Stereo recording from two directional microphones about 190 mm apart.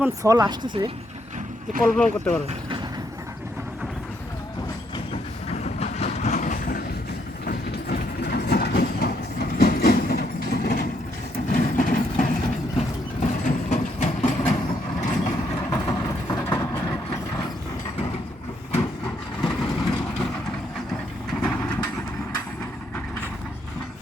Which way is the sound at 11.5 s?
45° left (ahead or behind).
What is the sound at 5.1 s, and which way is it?
Train, 35° left (ahead or behind).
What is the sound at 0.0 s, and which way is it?
Speech, 15° right (ahead or behind).